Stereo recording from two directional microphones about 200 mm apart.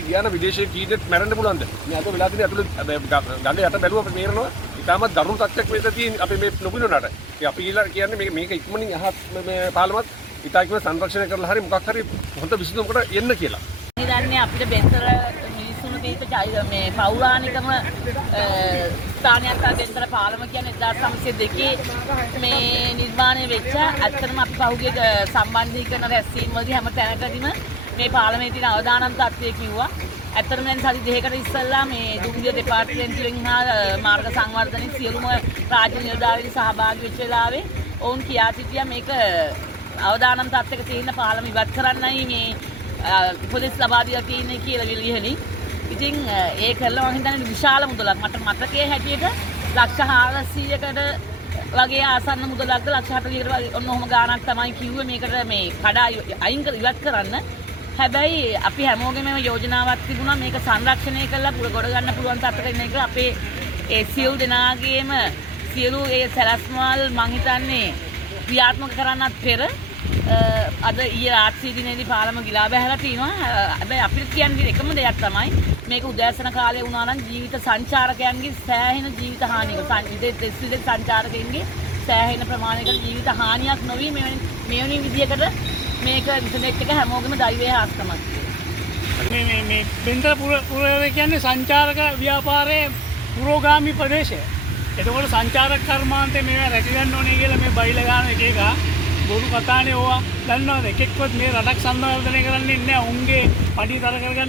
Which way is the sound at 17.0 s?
20° left (ahead or behind).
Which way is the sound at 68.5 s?
25° left (ahead or behind).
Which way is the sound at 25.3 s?
25° left (ahead or behind).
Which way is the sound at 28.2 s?
25° left (ahead or behind).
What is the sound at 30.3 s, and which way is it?
Speech, 25° left (ahead or behind).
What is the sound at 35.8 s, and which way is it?
Speech, 25° left (ahead or behind).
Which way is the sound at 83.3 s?
30° left (ahead or behind).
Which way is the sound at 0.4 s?
30° left (ahead or behind).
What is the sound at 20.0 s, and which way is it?
Speech, 25° left (ahead or behind).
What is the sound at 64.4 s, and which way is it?
Speech, 25° left (ahead or behind).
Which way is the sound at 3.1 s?
5° left (ahead or behind).